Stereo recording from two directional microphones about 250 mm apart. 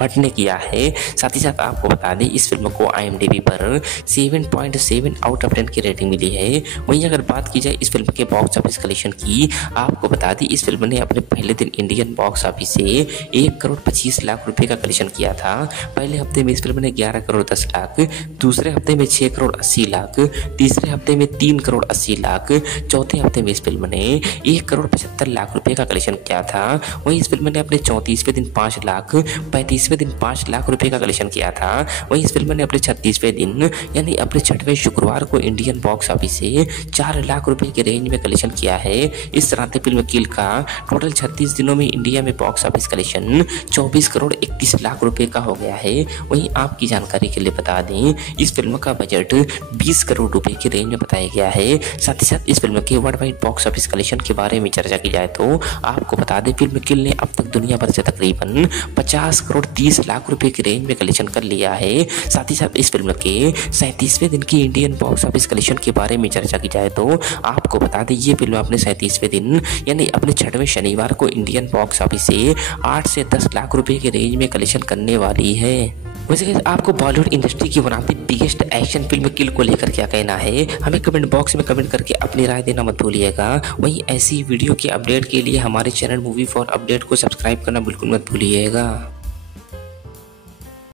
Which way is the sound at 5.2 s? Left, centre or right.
Right.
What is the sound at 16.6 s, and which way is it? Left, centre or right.
Speech, right.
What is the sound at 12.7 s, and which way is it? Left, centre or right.
Speech, right.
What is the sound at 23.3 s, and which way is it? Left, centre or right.
Speech, right.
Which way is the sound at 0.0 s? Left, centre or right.
Right.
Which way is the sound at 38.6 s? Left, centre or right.
Right.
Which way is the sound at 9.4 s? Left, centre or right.
Right.